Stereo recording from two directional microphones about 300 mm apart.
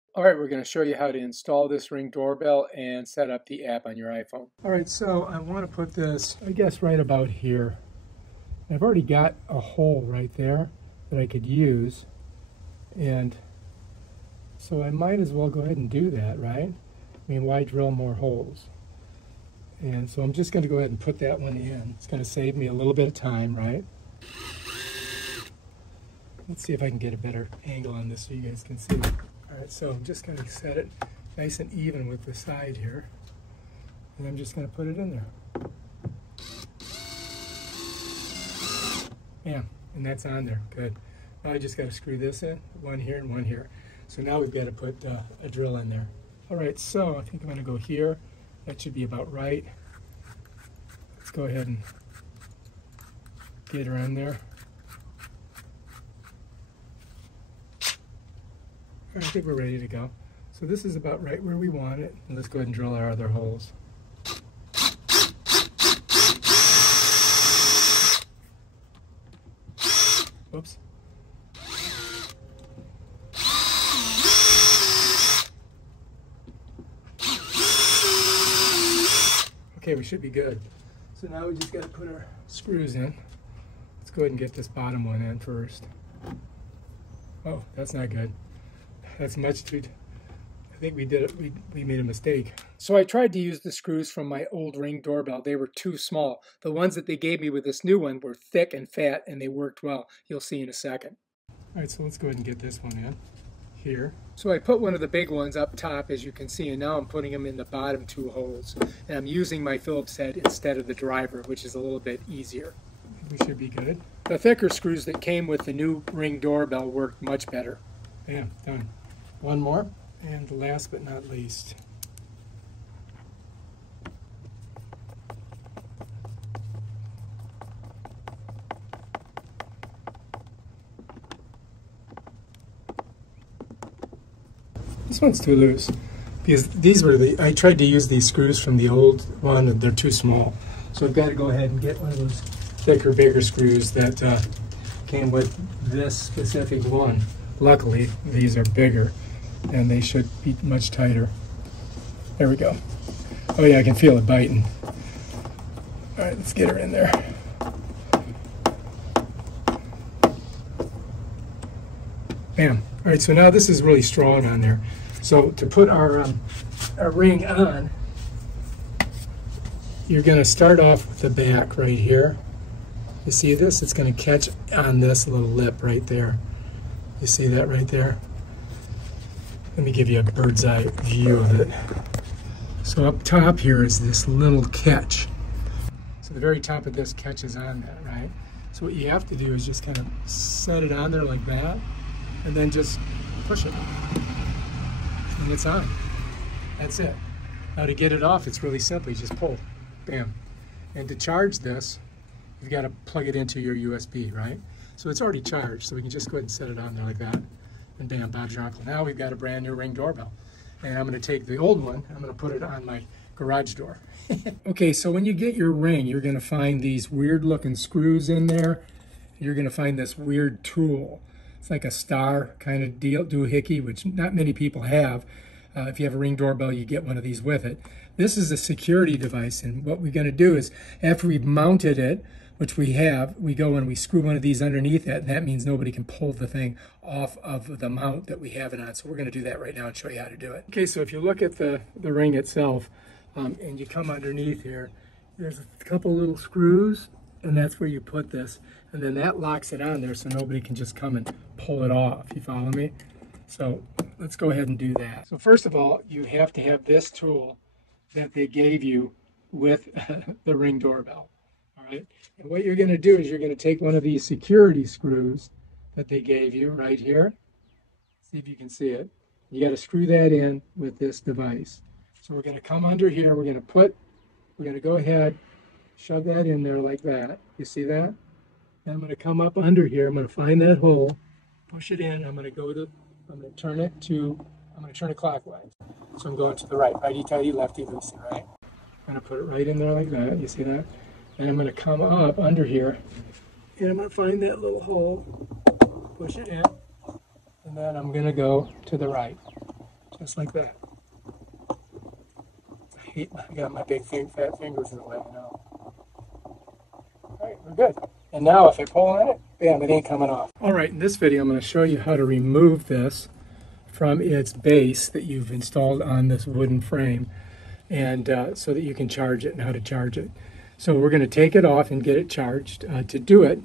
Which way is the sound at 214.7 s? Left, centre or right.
Centre.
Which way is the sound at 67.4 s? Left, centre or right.
Centre.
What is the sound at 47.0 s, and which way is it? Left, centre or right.
Speech, left.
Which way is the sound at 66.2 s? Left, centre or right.
Centre.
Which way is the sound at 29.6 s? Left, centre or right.
Left.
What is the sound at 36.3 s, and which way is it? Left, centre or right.
Printer, centre.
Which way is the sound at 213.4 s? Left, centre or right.
Centre.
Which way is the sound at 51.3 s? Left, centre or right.
Left.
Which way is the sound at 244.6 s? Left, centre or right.
Right.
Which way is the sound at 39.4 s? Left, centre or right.
Left.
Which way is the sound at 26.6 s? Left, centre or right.
Right.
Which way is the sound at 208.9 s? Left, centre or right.
Centre.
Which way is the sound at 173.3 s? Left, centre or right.
Centre.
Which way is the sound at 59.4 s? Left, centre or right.
Left.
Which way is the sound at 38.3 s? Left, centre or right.
Centre.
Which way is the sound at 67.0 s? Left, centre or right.
Centre.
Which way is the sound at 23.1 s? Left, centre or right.
Centre.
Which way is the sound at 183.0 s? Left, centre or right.
Centre.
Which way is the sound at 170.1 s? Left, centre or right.
Left.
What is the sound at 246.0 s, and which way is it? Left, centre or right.
Speech, right.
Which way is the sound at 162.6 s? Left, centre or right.
Left.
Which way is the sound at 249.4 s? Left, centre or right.
Centre.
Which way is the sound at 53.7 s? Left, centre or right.
Left.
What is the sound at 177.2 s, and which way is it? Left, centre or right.
Speech, centre.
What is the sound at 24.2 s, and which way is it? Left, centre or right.
Drill, centre.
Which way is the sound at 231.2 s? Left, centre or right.
Centre.